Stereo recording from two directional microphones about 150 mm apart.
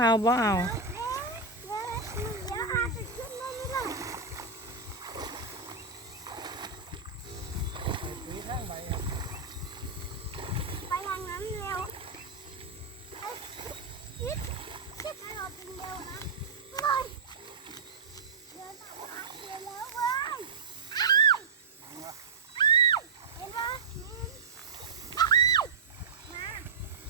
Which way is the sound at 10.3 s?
35° right (ahead or behind).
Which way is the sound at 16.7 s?
25° left (ahead or behind).